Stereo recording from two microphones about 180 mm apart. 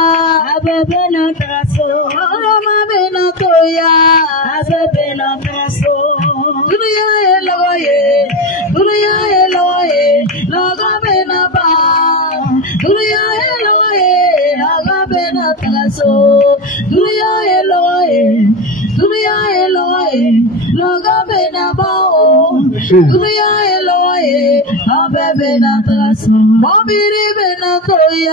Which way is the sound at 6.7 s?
55° left (ahead or behind).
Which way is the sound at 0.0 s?
50° left (ahead or behind).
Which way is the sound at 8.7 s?
50° left (ahead or behind).